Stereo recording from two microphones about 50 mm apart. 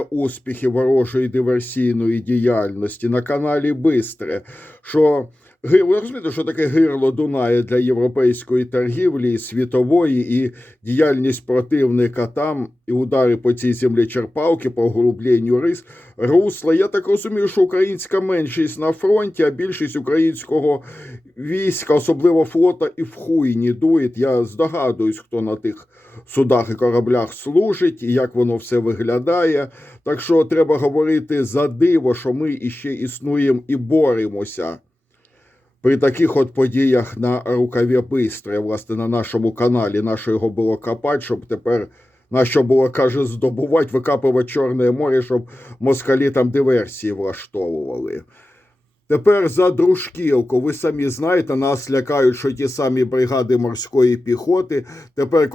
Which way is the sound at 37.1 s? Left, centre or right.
Left.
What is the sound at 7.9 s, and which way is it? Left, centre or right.
Speech, left.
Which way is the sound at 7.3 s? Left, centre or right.
Left.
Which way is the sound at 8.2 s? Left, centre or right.
Left.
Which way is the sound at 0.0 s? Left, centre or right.
Left.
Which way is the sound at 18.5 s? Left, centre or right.
Left.